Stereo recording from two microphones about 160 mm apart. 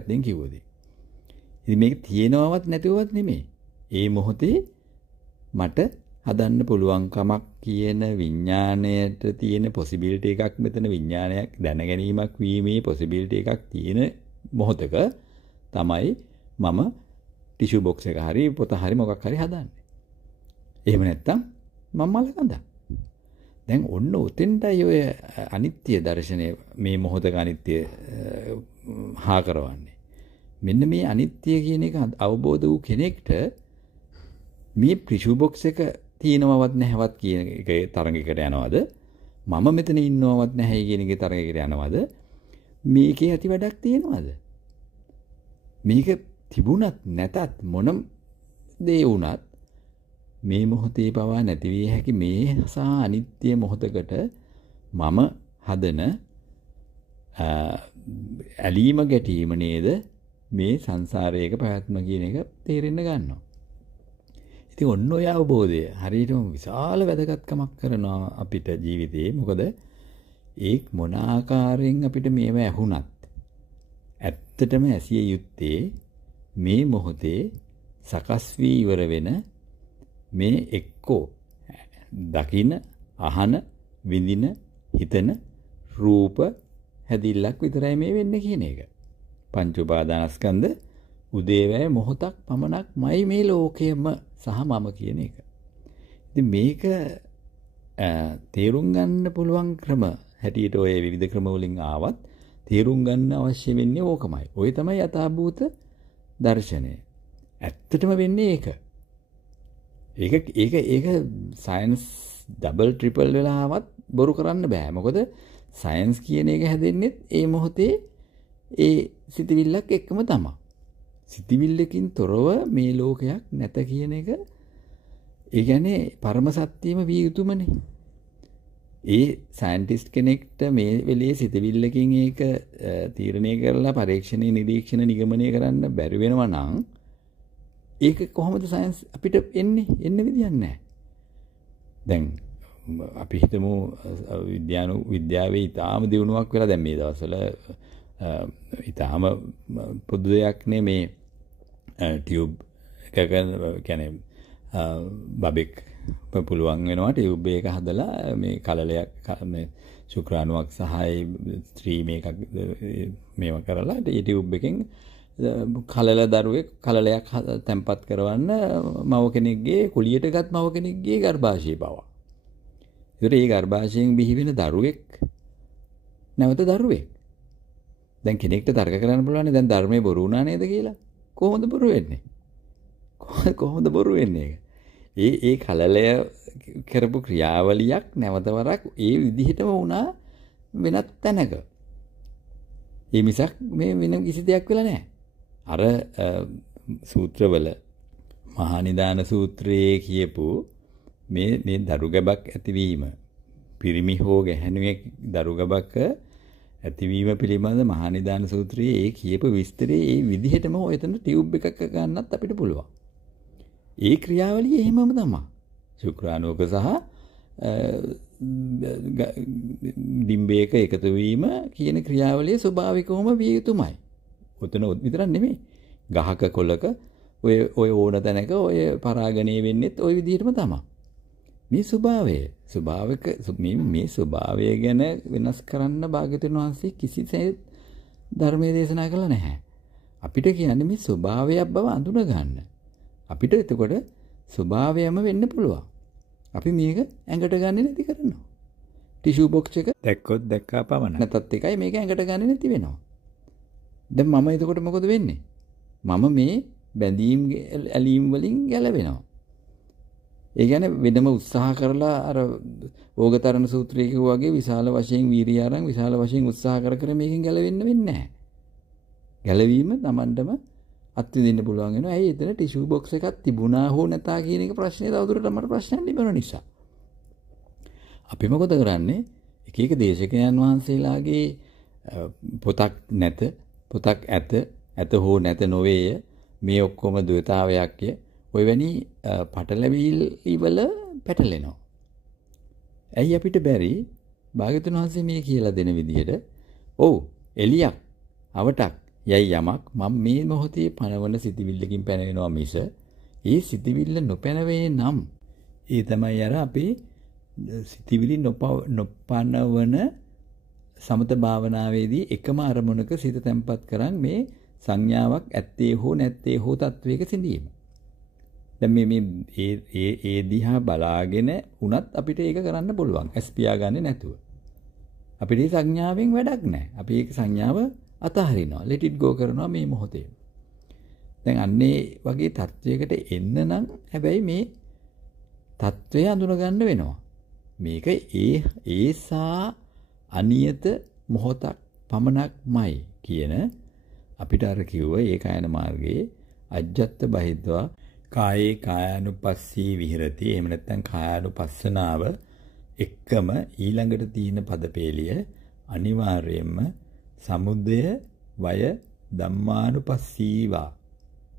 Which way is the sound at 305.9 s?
45° right (ahead or behind).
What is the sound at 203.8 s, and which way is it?
A man's voice, 40° right (ahead or behind).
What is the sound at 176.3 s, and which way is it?
Speech, 35° right (ahead or behind).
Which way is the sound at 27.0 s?
30° right (ahead or behind).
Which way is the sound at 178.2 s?
40° right (ahead or behind).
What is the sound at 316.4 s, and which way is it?
Speech, 35° right (ahead or behind).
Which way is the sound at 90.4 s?
40° right (ahead or behind).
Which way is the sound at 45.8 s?
45° right (ahead or behind).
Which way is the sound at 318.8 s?
40° right (ahead or behind).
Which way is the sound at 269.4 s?
35° right (ahead or behind).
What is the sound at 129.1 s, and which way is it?
Speech, 40° right (ahead or behind).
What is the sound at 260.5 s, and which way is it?
Speech, 40° right (ahead or behind).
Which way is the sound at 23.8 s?
30° right (ahead or behind).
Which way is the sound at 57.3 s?
45° right (ahead or behind).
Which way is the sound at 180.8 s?
40° right (ahead or behind).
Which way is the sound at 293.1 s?
40° right (ahead or behind).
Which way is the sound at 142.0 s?
35° right (ahead or behind).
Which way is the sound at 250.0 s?
50° right (ahead or behind).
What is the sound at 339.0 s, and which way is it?
Speech, 40° right (ahead or behind).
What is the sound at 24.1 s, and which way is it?
Speech, 40° right (ahead or behind).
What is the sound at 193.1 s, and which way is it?
Speech, 35° right (ahead or behind).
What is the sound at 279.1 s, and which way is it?
Speech, 40° right (ahead or behind).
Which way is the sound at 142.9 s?
40° right (ahead or behind).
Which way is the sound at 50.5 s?
35° right (ahead or behind).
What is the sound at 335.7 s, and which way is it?
Speech, 40° right (ahead or behind).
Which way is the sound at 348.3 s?
60° right (ahead or behind).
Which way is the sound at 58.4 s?
45° right (ahead or behind).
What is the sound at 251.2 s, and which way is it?
Speech, 35° right (ahead or behind).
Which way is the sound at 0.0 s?
40° right (ahead or behind).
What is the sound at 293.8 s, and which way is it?
Speech, 40° right (ahead or behind).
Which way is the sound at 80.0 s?
40° right (ahead or behind).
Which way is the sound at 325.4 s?
40° right (ahead or behind).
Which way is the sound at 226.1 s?
40° right (ahead or behind).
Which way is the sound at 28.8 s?
35° right (ahead or behind).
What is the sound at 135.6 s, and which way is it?
Speech, 40° right (ahead or behind).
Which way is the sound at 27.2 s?
45° right (ahead or behind).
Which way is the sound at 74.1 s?
45° right (ahead or behind).